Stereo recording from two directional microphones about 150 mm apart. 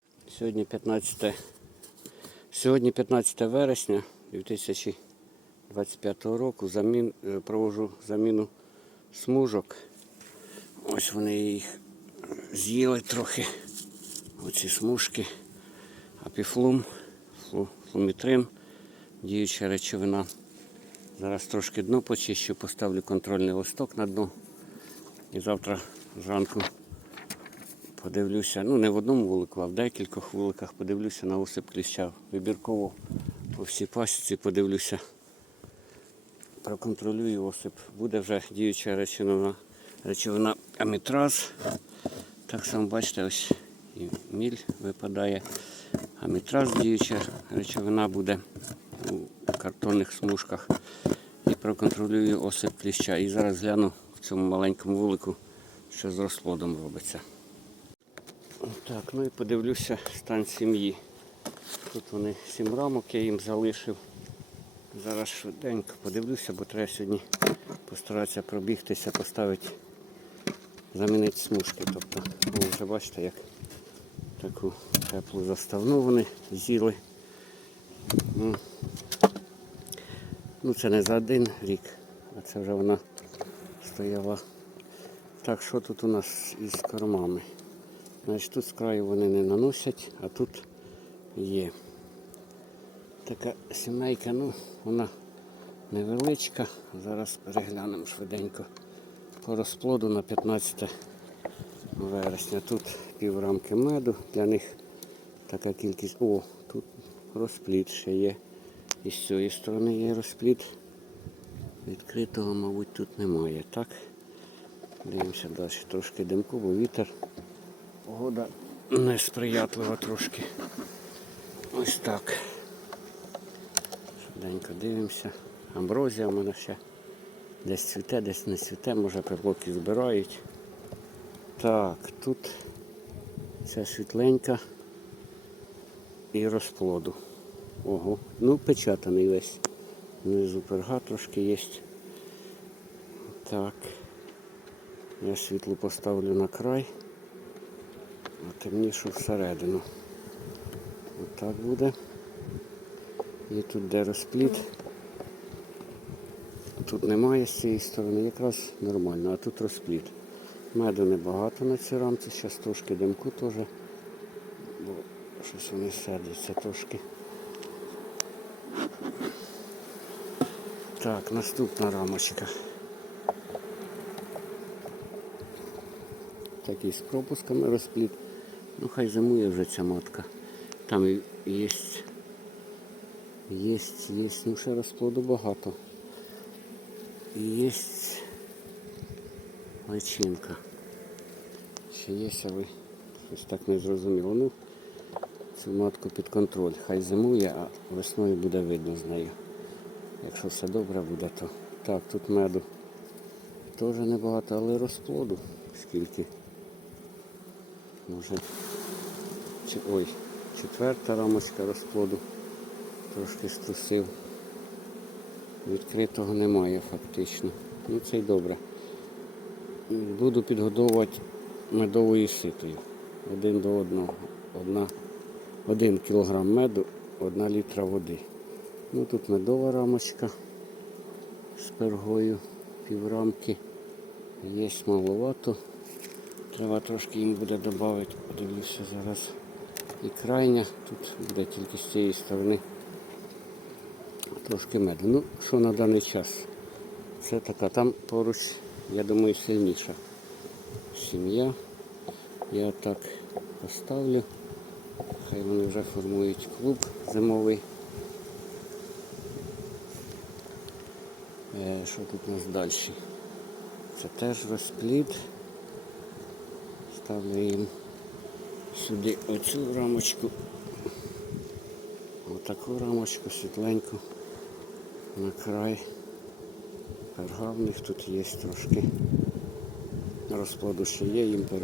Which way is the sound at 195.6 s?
25° left (ahead or behind).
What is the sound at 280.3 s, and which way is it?
Speech, 25° left (ahead or behind).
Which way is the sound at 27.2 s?
90° left.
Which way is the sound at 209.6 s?
25° left (ahead or behind).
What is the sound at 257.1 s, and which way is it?
Speech, 20° left (ahead or behind).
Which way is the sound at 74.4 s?
10° left (ahead or behind).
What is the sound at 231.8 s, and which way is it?
Speech, 20° left (ahead or behind).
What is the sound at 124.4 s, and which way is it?
Speech, 15° left (ahead or behind).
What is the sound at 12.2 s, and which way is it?
Speech, centre (ahead or behind).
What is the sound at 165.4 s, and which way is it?
Speech, 30° left (ahead or behind).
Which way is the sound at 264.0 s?
25° left (ahead or behind).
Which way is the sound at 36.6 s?
25° left (ahead or behind).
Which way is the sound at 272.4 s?
25° left (ahead or behind).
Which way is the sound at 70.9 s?
20° left (ahead or behind).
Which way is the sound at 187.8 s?
20° left (ahead or behind).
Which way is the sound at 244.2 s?
30° left (ahead or behind).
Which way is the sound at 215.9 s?
25° left (ahead or behind).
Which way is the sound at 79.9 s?
10° left (ahead or behind).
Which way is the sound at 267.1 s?
25° left (ahead or behind).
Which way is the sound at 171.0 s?
20° left (ahead or behind).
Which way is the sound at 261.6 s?
25° left (ahead or behind).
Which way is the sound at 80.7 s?
20° left (ahead or behind).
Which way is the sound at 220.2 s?
35° left (ahead or behind).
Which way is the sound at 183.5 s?
20° left (ahead or behind).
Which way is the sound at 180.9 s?
5° left (ahead or behind).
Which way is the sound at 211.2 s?
25° left (ahead or behind).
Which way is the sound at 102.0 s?
20° left (ahead or behind).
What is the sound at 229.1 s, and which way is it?
Speech, 30° left (ahead or behind).